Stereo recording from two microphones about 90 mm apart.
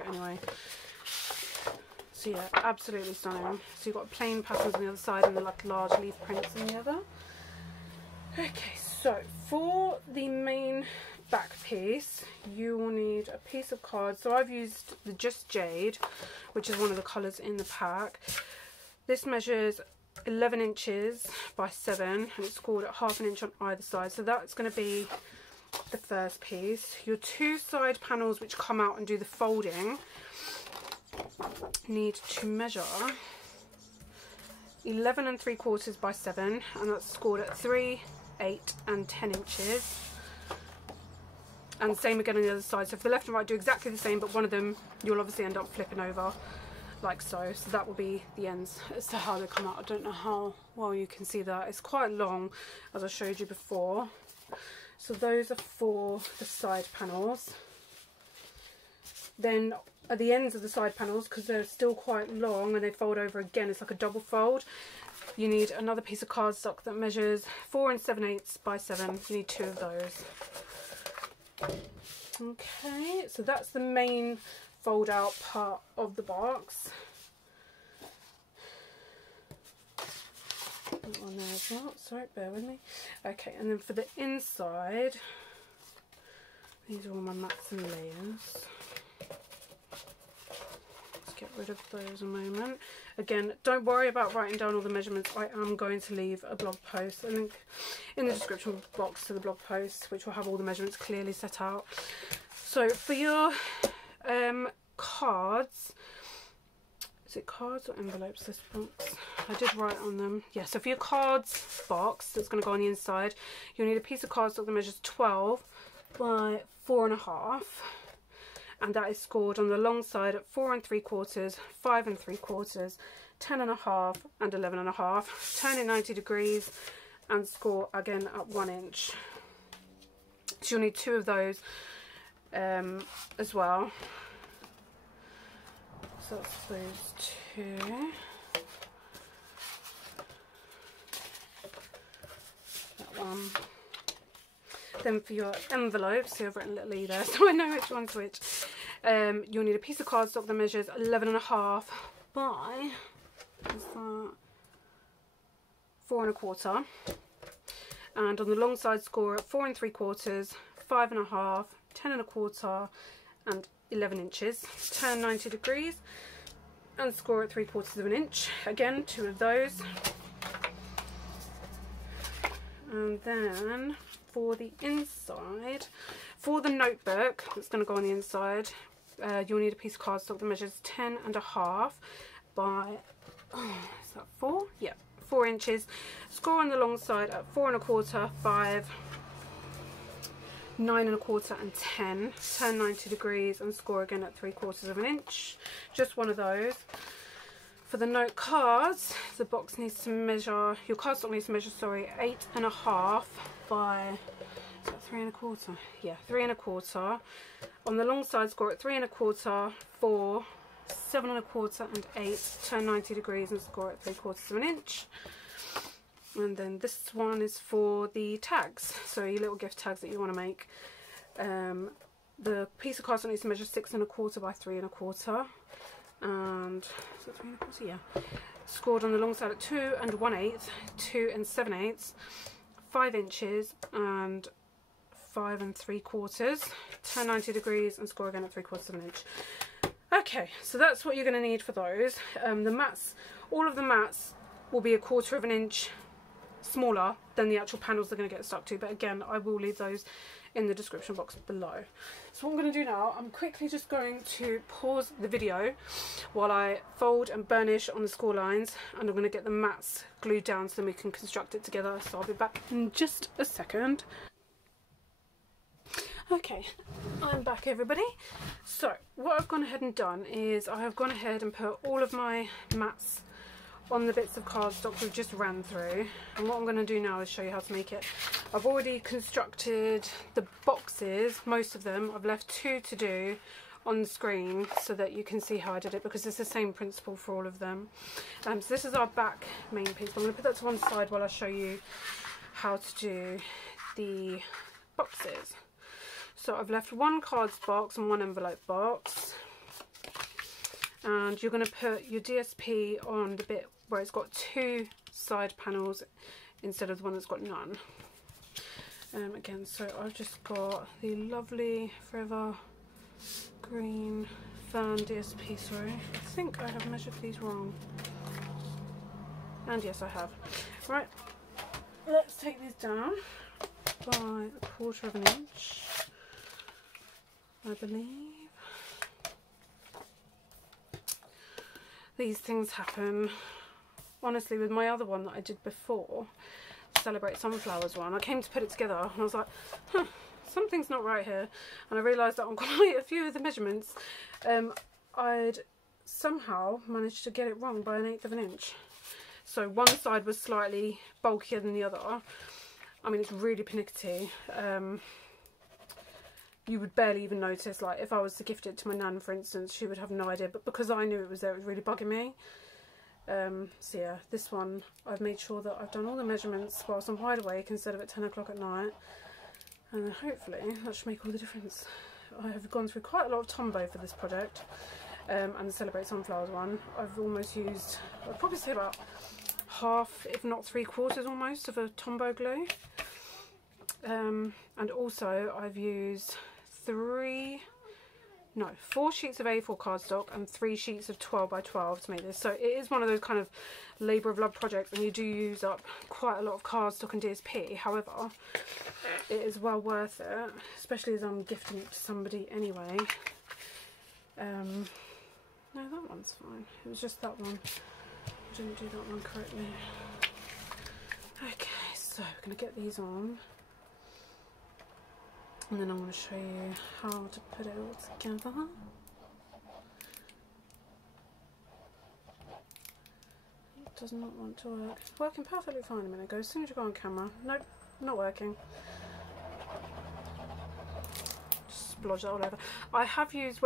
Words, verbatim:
anyway. So yeah, absolutely stunning. So you've got plain patterns on the other side and the like large leaf prints on the other. Okay, so for the main back piece, you will need a piece of card. So I've used the Just Jade, which is one of the colours in the pack. This measures eleven inches by seven, and it's scored at half an inch on either side. So that's going to be the first piece. Your two side panels, which come out and do the folding, need to measure eleven and three quarters by seven, and that's scored at three, eight and ten inches. And same again on the other side. So for the left and right do exactly the same, but one of them you'll obviously end up flipping over like so. So that will be the ends as to how they come out. I don't know how well you can see that. It's quite long, as I showed you before. So those are for the side panels. Then at the ends of the side panels, because they're still quite long and they fold over again, it's like a double fold, you need another piece of cardstock that measures four and seven eighths by seven. You need two of those. Okay, so that's the main fold out part of the box. That one there as well. Sorry, bear with me. Okay, and then for the inside, these are all my mats and layers. Let's get rid of those a moment. Again, don't worry about writing down all the measurements. I am going to leave a blog post, a link in the description box to the blog post, which will have all the measurements clearly set out. So for your um, cards, is it cards or envelopes, this box? I did write on them. Yeah, so for your cards box that's going to go on the inside, you'll need a piece of cardstock that measures twelve by four and a half. And that is scored on the long side at four and three quarters, five and three quarters, ten and a half, and eleven and a half. Turn it ninety degrees and score again at one inch. So you'll need two of those um, as well. So that's those two. That one. Then for your envelopes, so I've written little e there, so I know which one's which. Um, you'll need a piece of cardstock that measures eleven and a half by is that four and a quarter, and on the long side score at four and three quarters, five and a half, ten and a quarter, and eleven inches. Turn ninety degrees and score at three quarters of an inch. Again, two of those. And then for the inside, for the notebook that's going to go on the inside, uh, you'll need a piece of cardstock that measures ten and a half by, oh, is that four? Yeah, four inches. Score on the long side at four and a quarter, five, nine and a quarter, and ten. Turn ninety degrees and score again at three quarters of an inch. Just one of those. For the note cards, the box needs to measure, your cardstock needs to measure, sorry, eight and a half by, is that three and a quarter? Yeah, three and a quarter. On the long side, score at three and a quarter, four, seven and a quarter, and eight. Turn ninety degrees and score at three quarters of an inch. And then this one is for the tags, so your little gift tags that you want to make. Um, the piece of cardstock needs to measure six and a quarter by three and a quarter. And is that three and a quarter? Yeah. Scored on the long side at two and one eighth, two and seven eighths, five inches, and five and three quarters, turn ninety degrees and score again at three quarters of an inch. Okay, so that's what you're going to need for those. Um, the mats, all of the mats will be a quarter of an inch smaller than the actual panels they're going to get stuck to, but again I will leave those in the description box below. So what I'm going to do now, I'm quickly just going to pause the video while I fold and burnish on the score lines, and I'm going to get the mats glued down so then we can construct it together. So I'll be back in just a second. Okay, I'm back everybody. So what I've gone ahead and done is I have gone ahead and put all of my mats on the bits of cardstock we've just ran through, and what I'm going to do now is show you how to make it. I've already constructed the boxes, most of them. I've left two to do on the screen so that you can see how I did it, because it's the same principle for all of them. Um, so this is our back main piece. I'm going to put that to one side while I show you how to do the boxes. So I've left one cards box and one envelope box, and you're going to put your D S P on the bit where it's got two side panels instead of the one that's got none. Um, again, so I've just got the lovely Forever Green Fern D S P, sorry, I think I have measured these wrong, and yes I have. Right, let's take these down by a quarter of an inch, I believe. These things happen. Honestly, with my other one that I did before, Celebrate Sunflowers one, I came to put it together and I was like, huh, something's not right here. And I realised that on quite a few of the measurements, um, I'd somehow managed to get it wrong by an eighth of an inch. So one side was slightly bulkier than the other. I mean, it's really pernickety. Um, you would barely even notice. Like, if I was to gift it to my nan, for instance, she would have no idea. But because I knew it was there, it was really bugging me. Um, so yeah, this one, I've made sure that I've done all the measurements whilst I'm wide awake instead of at ten o'clock at night. And then hopefully that should make all the difference. I have gone through quite a lot of Tombow for this project. Um, and the Celebrate Sunflowers one, I've almost used, I'd probably say about half, if not three quarters almost, of a Tombow glue. Um, and also I've used three, no, four sheets of A four cardstock and three sheets of twelve by twelve to make this. So it is one of those kind of labour of love projects, and you do use up quite a lot of cardstock and D S P. However, it is well worth it, especially as I'm gifting it to somebody anyway. Um, no, that one's fine. It was just that one. I didn't do that one correctly. Okay, so we're going to get these on. And then I'm going to show you how to put it all together. It does not want to work. It's working perfectly fine a minute ago. As soon as you go on camera, nope, not working. Just splodge it all over. I have used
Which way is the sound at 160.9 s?
15° right (ahead or behind).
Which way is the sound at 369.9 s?
35° left (ahead or behind).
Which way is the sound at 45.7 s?
5° left (ahead or behind).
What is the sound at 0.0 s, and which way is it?
Speech, 5° left (ahead or behind).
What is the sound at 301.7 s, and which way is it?
Speech, 10° left (ahead or behind).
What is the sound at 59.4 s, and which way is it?
Speech, 40° left (ahead or behind).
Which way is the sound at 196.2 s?
15° right (ahead or behind).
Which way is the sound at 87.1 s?
15° left (ahead or behind).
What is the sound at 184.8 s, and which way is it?
Speech, 5° left (ahead or behind).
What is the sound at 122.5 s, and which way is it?
Speech, 40° right (ahead or behind).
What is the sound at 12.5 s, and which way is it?
Speech, 30° left (ahead or behind).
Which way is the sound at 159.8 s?
Centre (ahead or behind).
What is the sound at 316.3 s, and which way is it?
Speech, 10° left (ahead or behind).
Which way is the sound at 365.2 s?
35° left (ahead or behind).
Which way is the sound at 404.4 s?
25° left (ahead or behind).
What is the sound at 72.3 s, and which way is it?
Speech, 45° left (ahead or behind).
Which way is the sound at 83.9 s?
15° left (ahead or behind).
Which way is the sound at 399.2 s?
30° left (ahead or behind).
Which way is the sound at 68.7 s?
5° left (ahead or behind).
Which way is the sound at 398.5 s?
90° left.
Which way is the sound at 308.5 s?
5° left (ahead or behind).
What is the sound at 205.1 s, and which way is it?
Chopping, 20° left (ahead or behind).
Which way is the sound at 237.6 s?
20° left (ahead or behind).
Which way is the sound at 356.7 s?
30° left (ahead or behind).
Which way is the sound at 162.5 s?
40° right (ahead or behind).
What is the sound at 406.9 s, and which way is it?
Speech, 20° left (ahead or behind).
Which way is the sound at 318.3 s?
5° left (ahead or behind).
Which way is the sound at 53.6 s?
15° left (ahead or behind).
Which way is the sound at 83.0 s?
25° left (ahead or behind).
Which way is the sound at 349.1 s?
5° left (ahead or behind).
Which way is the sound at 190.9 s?
25° right (ahead or behind).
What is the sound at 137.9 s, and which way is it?
Speech, 20° right (ahead or behind).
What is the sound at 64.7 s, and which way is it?
Speech, centre (ahead or behind).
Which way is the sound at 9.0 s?
25° left (ahead or behind).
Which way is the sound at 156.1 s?
25° left (ahead or behind).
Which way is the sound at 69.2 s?
10° left (ahead or behind).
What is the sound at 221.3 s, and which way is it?
Speech, 25° left (ahead or behind).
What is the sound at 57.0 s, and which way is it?
Speech, 45° left (ahead or behind).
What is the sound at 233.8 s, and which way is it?
Speech, 5° left (ahead or behind).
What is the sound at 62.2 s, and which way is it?
Speech, 20° left (ahead or behind).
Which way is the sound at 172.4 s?
25° right (ahead or behind).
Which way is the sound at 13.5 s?
20° left (ahead or behind).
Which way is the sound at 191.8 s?
5° right (ahead or behind).